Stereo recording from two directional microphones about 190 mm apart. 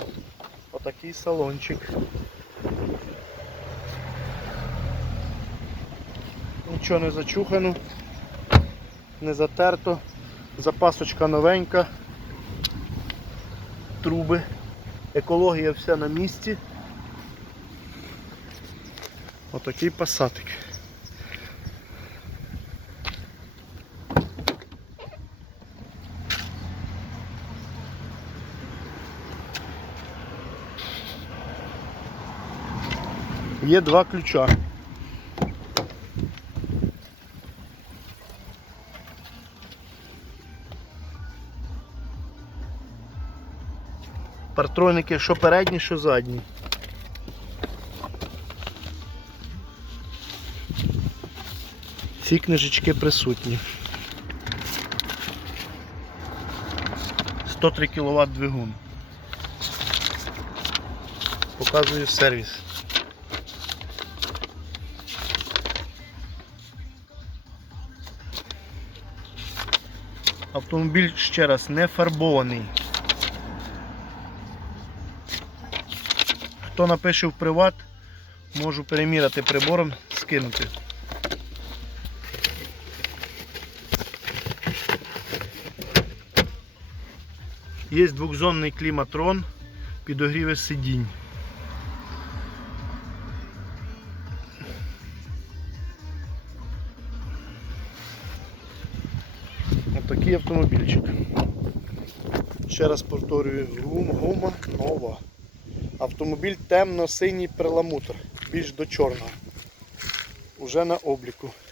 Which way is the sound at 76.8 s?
10° right (ahead or behind).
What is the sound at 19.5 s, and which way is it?
Speech, 10° right (ahead or behind).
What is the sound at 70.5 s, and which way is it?
Speech, 10° right (ahead or behind).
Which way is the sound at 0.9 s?
15° right (ahead or behind).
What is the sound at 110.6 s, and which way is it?
Speech, 5° left (ahead or behind).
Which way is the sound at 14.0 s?
15° right (ahead or behind).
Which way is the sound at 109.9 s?
15° right (ahead or behind).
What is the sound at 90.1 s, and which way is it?
Speech, 5° right (ahead or behind).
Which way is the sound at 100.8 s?
10° right (ahead or behind).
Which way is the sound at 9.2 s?
10° right (ahead or behind).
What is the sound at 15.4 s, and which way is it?
Speech, 15° right (ahead or behind).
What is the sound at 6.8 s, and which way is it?
Speech, 10° right (ahead or behind).